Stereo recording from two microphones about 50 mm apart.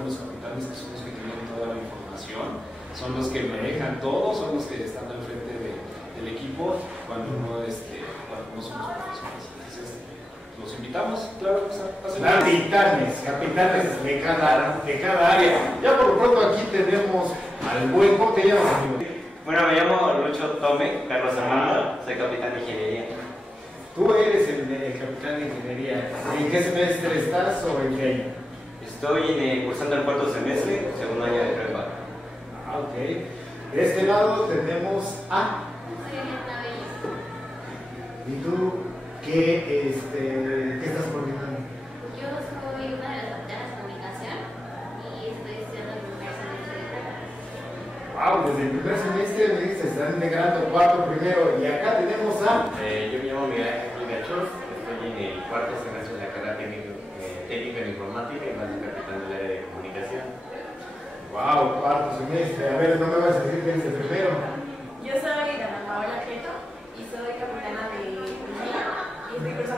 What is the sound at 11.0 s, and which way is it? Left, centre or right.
A man's voice, centre.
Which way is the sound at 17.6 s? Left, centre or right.
Centre.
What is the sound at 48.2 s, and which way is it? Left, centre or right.
A man's voice, centre.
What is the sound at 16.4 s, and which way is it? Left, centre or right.
A man's voice, right.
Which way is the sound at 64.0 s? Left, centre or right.
Centre.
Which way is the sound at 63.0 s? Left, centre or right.
Centre.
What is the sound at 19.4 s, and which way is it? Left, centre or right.
A man's voice, centre.